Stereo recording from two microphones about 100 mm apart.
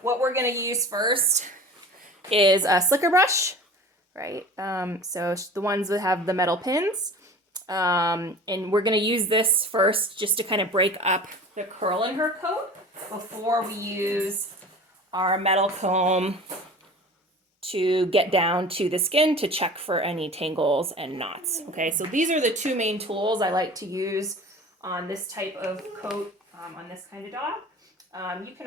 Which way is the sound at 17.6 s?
65° right (ahead or behind).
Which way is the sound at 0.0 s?
25° right (ahead or behind).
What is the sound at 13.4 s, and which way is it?
Speech, 35° right (ahead or behind).